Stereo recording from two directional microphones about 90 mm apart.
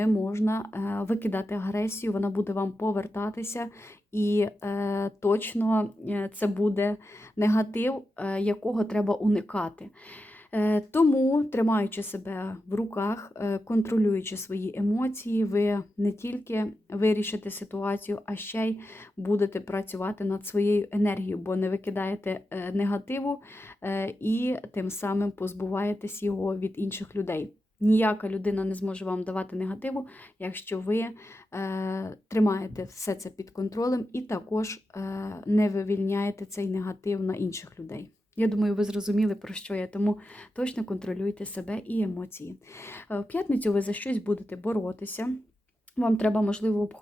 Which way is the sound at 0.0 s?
30° left (ahead or behind).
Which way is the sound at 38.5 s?
Centre (ahead or behind).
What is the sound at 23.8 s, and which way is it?
A woman's voice, 25° left (ahead or behind).